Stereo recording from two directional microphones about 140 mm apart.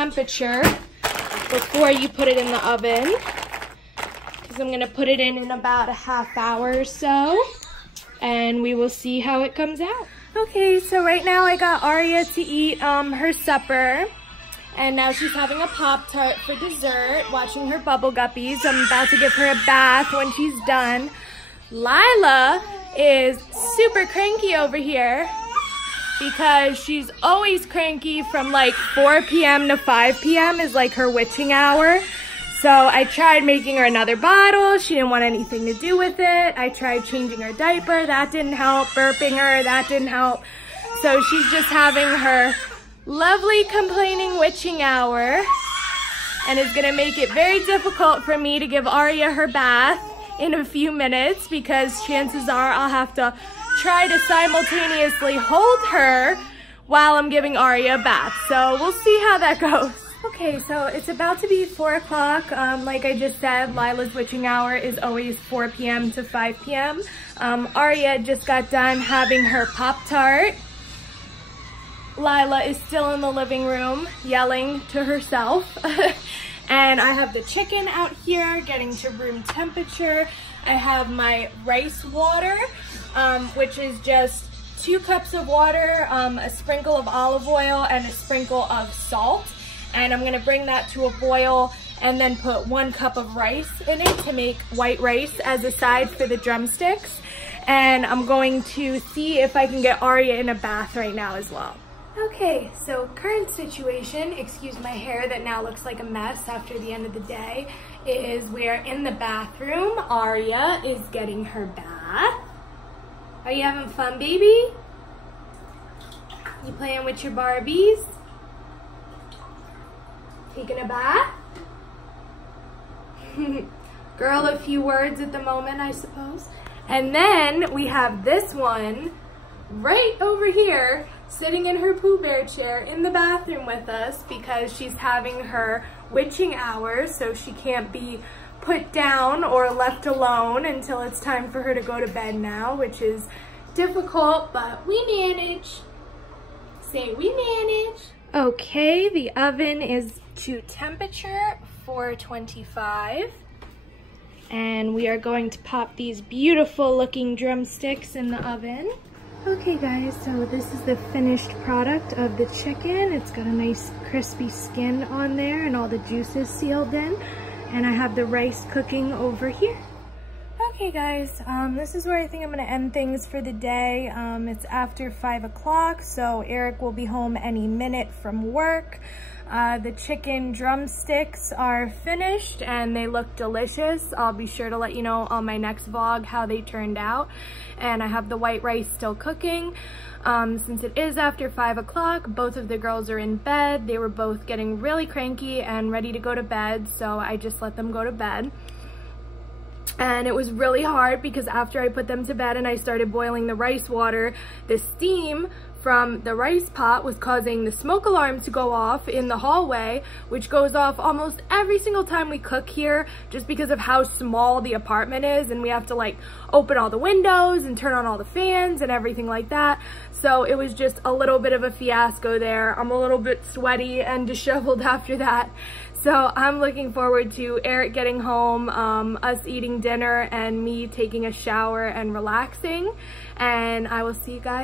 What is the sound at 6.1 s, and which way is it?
A woman's voice, 15° right (ahead or behind).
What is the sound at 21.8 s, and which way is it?
A woman's voice, 10° right (ahead or behind).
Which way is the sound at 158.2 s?
Centre (ahead or behind).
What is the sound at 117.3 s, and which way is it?
A woman's voice, 75° left (ahead or behind).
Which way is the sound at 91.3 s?
40° right (ahead or behind).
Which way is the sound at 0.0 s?
5° left (ahead or behind).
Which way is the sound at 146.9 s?
45° right (ahead or behind).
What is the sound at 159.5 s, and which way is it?
A woman's voice, 20° right (ahead or behind).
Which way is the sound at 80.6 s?
45° right (ahead or behind).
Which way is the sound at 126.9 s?
5° left (ahead or behind).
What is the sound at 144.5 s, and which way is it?
A woman's voice, 25° right (ahead or behind).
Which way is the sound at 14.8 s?
25° right (ahead or behind).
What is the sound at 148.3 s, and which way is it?
A woman's voice, 10° right (ahead or behind).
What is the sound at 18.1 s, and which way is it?
A woman's voice, 5° left (ahead or behind).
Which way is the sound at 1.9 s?
5° right (ahead or behind).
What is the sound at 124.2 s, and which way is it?
A woman's voice, 75° left (ahead or behind).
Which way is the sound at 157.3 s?
10° left (ahead or behind).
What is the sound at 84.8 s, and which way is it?
A woman's voice, 45° right (ahead or behind).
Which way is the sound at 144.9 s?
40° right (ahead or behind).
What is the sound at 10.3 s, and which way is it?
A woman's voice, 10° left (ahead or behind).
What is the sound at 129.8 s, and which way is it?
A woman's voice, 25° right (ahead or behind).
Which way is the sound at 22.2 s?
Centre (ahead or behind).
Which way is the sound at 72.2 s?
5° right (ahead or behind).